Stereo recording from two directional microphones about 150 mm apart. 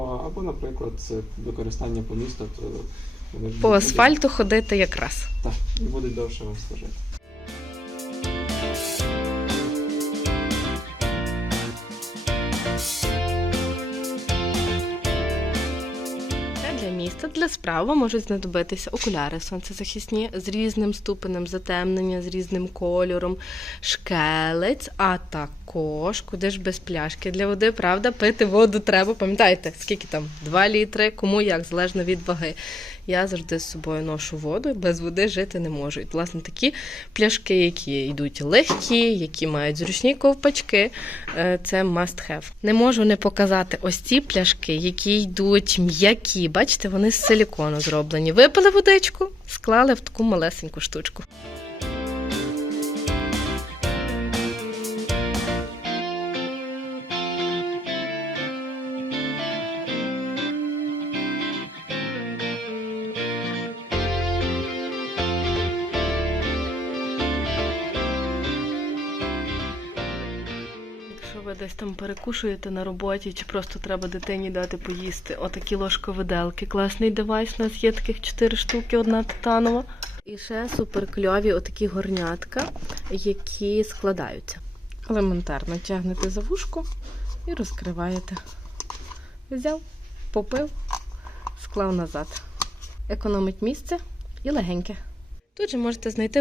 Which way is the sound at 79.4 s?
20° left (ahead or behind).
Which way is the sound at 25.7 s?
25° left (ahead or behind).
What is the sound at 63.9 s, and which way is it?
Music, centre (ahead or behind).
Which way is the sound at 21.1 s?
20° left (ahead or behind).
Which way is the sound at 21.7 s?
5° right (ahead or behind).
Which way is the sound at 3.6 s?
10° right (ahead or behind).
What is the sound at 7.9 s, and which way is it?
Music, centre (ahead or behind).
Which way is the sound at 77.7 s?
10° right (ahead or behind).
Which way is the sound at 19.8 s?
Centre (ahead or behind).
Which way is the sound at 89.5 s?
10° right (ahead or behind).